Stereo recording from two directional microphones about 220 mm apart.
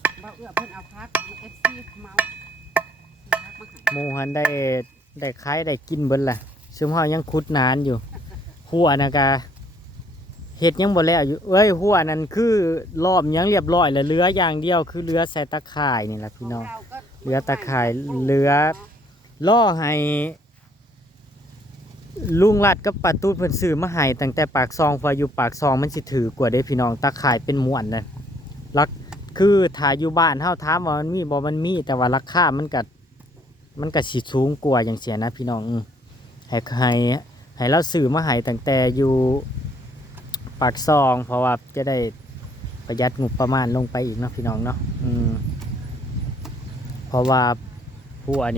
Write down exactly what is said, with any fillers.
บ่เอื้อเพิ่นเอาพัก เอฟ ซี เมาหมูหันได้ได้ขายได้กินเบิ่นล่ะซึ่งเฮายังขุดนานอยู่หัวน่ะกะเฮ็ดยังบ่แล้วอยู่เอ้ยหัวนั่นคือรอบยังเรียบร้อยแล้วเหลืออย่างเดียวคือเหลือใส่ตะข่ายนี่ล่ะพี่น้องเหลือตะข่ายเหลือล่อให้ลุงรัดกับป้าตุ๊ดเพิ่นซื้อมาให้ตั้งแต่ปากซองพออยู่ปากซองมันสิถือกว่าเด้พี่น้องตะข่ายเป็นม้วนน่ะลักคือถ้าอยู่บ้านเฮาถามว่ามันมีบ่มันมีแต่ว่าราคามันก็มันก็สิสูงกว่าอย่างเสียนะพี่น้องให้ให้ให้เราซื้อมาให้ตั้งแต่อยู่ปากซองเพราะว่าจะได้ประหยัดงบประมาณลงไปอีกเนาะพี่น้องเนาะอืมเพราะว่าผู้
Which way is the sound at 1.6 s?
5° right (ahead or behind).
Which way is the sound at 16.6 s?
10° right (ahead or behind).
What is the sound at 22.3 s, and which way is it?
Speech, 15° left (ahead or behind).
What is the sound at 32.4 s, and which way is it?
Speech, 20° left (ahead or behind).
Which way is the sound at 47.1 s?
15° left (ahead or behind).